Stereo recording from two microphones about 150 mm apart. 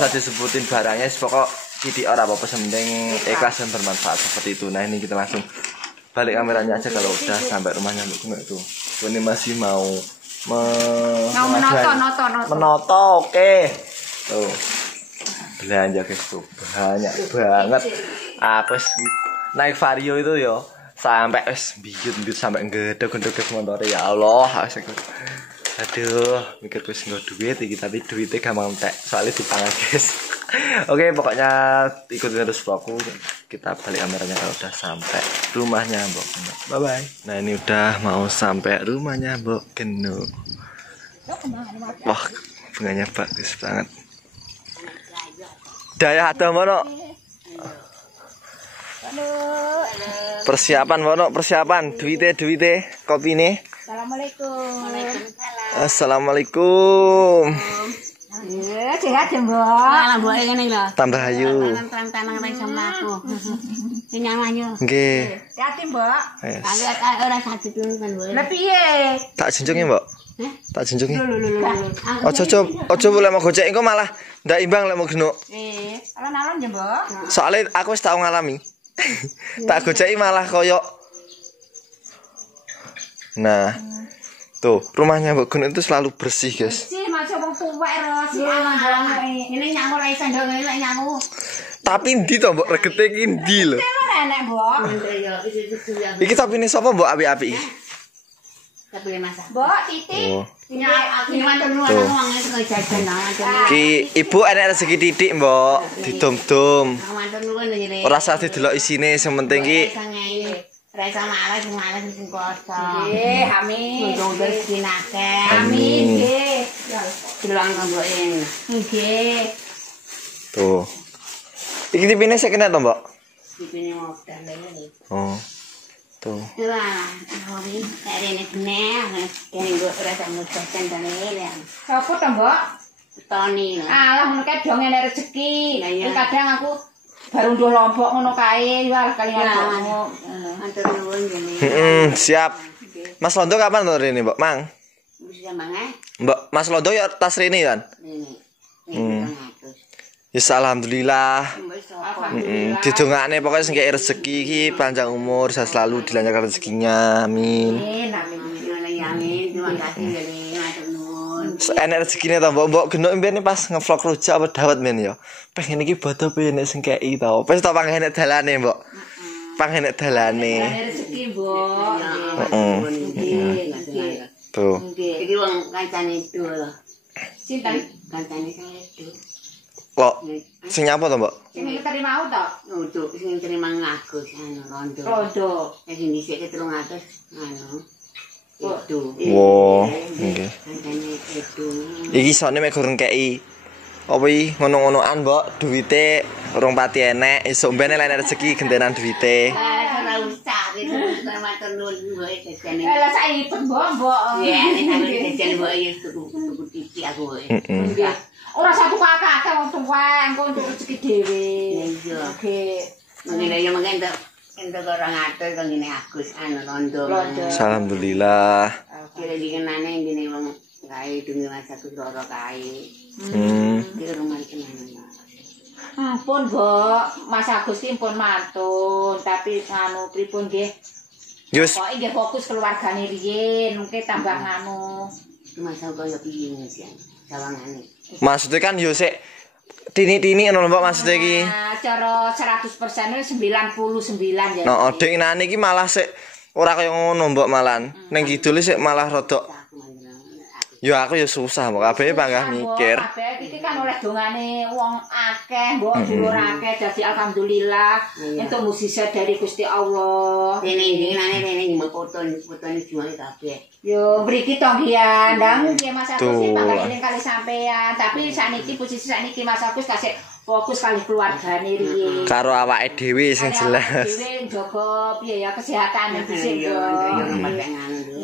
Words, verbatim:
disebutin barangnya, pokok titik ora apa-apa, penting ikhlas dan bermanfaat seperti itu. Nah ini kita langsung balik kameranya aja kalau udah sampai rumahnya Mbak Gunung itu. Ini masih mau me mau menoto, noto, noto. Menoto, oke. Okay. Tuh belanja guys tuh banyak banget. Apa sih naik Vario itu yo sampai es biyut-biyut sampai ngedek-ngedek ke motor ya Allah. Aduh, mikir gue nggak duit iki, tapi duitnya gampang entek soalnya dipangan guys. Oke, pokoknya ikutin terus vlogku. Kita balik kameranya kalau udah sampai rumahnya Mbok Geno. Bye bye. Nah ini udah mau sampai rumahnya Mbok Geno. Wah, bunganya bagus banget. Daya ada mono. Persiapan mono, persiapan. Duite, duite, kopi nih. Assalamualaikum. Assalamualaikum. Sehat ya Mbak. Tambah ayu. Nggih. Sehat Mbak. Ora sakit kan Mbak. Lah piye? Tak junjungi Mbak. Tak junjungi. Ojo ojo ojo boleh mau gocek engko malah ndak imbang lek mau Geno. Nggih. Alon-alon ya Mbak. Soale aku wis tau ngalami. Tak goceki malah koyok. Nah, tuh rumahnya Mbak Gunung itu selalu bersih guys. Bersih, masih wong tuwek ros, ini nyamu ra iso ndok ngene nyamu. Tapi ndi to Mbok regete iki ndi lho? Enak Mbok. Iki tapine sapa Mbok apik-apik iki? Tapine masak. Mbok titik. Nyap aku manten wong wong jajan nang. Ki ibu enek rezeki titik Mbok, didom-dom. Ora usah didelok isine, sing penting ki rasa malas, malas sing kosong. Nggih, amin. Muga rezeki akeh. Amin nggih. Dilang kamboke. Nggih. Tuh. Iki tipine sik kena to, Mbok? Tipine modal lho. Oh. Tuh. Wah, awi rene bener. Kene nggo rasa mudah cendane. Sopo to, Mbok? Toni. Alah ngono kae dong ngene rezeki. Kadang aku baru nduh lombok ngono kae ya kali ngono. Matur nuwun jane. Heeh, siap. Mas Londo kapan to rene, Mbok? Mang. Wis jam maneh. Mbok, Mas Londo ya tas rene kan? Rene. Hmm. Ya alhamdulillah. Heeh, didongakne pokoke sing kei rezeki iki panjang umur, sehat selalu dilancarkan rezekinya. Amin. Amin. Amin. Terima kasih jane. Matur nuwun. Enek rezekine to, Mbok. Mbok Geno mbene pas ngevlog rujak apa dawet men ya. Pengen iki bodo penek sing kei to. Wis to pangen nek dalane, Mbok. Pangen nek dalane. Rezeki, Mbok. Heeh. Tuh. Iki wong kancane itu lho. Sinten kancane sing itu? Kok sing nyapa to, Mbok? Sing terima to? Untuk sing terima ngagus anu rondo. Rondo. Sing dhisik telung atus anu. Itu. Wo, nggih. Kancane itu. Iki sone mek goreng kei. Apa iki ngono-ngonoan, Mbok? Duwite urung pati enek, esuk mbene lek rezeki gentenan duwite. Ora usah, wis matur nuwun Mbok jajane. Lah sak ipet, Mbok, Mbok. Ya, nek jajane Mbok ya tuku titik aku. Heeh. Ora satu kakak wong tuwa, engko untuk rezeki dhewe. Iya. Oke. Ngene ya mengko entuk orang atur kang ngene Agus anu rondo. Alhamdulillah. Kira dikenane ngene wong kae dungi masaku loro kae. Hmm. Kira rumah tenan. Ampun, Mbok. Mas Agus ki pun mantun, tapi anu pripun nggih? Yes. Kok nggih fokus keluargane riyin, mungkin tambah nganu. Masalah kaya piye sih? Sawangane. Maksudnya kan yo sik tini-tini ngono Mbok maksudnya iki. Nah, cara seratus persen sembilan puluh sembilan ya. Heeh, dek nane iki malah sik ora kaya ngono Mbok malan. Ning kidul sik malah rodok. Yo aku ya susah Mbok, kabeh panggah mikir. Kabeh iki kan oleh dongane wong akeh, Mbok dulur akeh dadi alhamdulillah entuk mukjizat dari Gusti Allah. Rene iki nane rene foto-foto jual kabeh. Yo mriki tong hian, ndang nggih Mas Agus iki panggah kali sampean, tapi sakniki posisi sakniki Mas Agus kasih fokus kali keluargane riyen. Karo awake dhewe sing jelas. Dhewe njogo piye ya kesehatan dhisik yo.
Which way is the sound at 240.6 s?
10° left (ahead or behind).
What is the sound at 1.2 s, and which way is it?
Speech, 25° left (ahead or behind).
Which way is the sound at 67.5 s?
30° right (ahead or behind).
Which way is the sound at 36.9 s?
5° left (ahead or behind).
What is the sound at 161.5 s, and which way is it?
A man's voice, centre (ahead or behind).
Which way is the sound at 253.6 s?
15° right (ahead or behind).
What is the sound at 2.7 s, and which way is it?
Speech, 10° left (ahead or behind).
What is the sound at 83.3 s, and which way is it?
Speech, 5° left (ahead or behind).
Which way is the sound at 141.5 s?
5° left (ahead or behind).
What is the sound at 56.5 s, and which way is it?
Speech, 20° right (ahead or behind).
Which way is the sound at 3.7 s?
25° left (ahead or behind).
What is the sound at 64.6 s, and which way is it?
Speech, 10° left (ahead or behind).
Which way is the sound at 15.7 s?
15° left (ahead or behind).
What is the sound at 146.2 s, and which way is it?
A man's voice, 5° left (ahead or behind).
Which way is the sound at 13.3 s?
10° left (ahead or behind).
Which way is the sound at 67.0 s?
5° right (ahead or behind).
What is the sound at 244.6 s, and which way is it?
A man's voice, 5° left (ahead or behind).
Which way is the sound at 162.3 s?
5° left (ahead or behind).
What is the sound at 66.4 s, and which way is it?
Speech, 10° left (ahead or behind).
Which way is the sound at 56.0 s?
Centre (ahead or behind).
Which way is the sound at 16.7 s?
30° left (ahead or behind).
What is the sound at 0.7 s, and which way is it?
Speech, 15° left (ahead or behind).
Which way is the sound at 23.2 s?
5° left (ahead or behind).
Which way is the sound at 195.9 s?
5° left (ahead or behind).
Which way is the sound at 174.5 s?
Centre (ahead or behind).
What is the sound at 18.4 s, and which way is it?
Speech, 5° left (ahead or behind).